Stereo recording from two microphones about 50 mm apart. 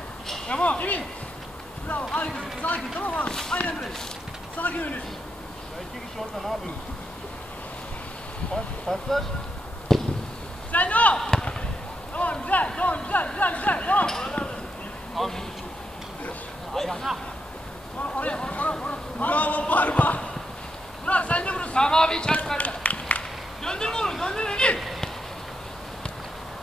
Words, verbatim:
Tamam. Emin. Bravo. Harika. Sakin. Tamam abi. Aynen böyle. Sakin oynuyorsun. İki kişi orada ne yapıyorsun? Pas, paslar. Sen de o. Tamam güzel. Tamam güzel. Güzel güzel. Tamam. Abi çok. Ayağına. Oraya. Oraya. Oraya. Bravo Barba. Murat sen de burası. Tamam abi içeride. Döndürme onu. Döndürme. Git.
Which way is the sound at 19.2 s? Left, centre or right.
Left.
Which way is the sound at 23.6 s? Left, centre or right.
Centre.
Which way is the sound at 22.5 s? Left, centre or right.
Left.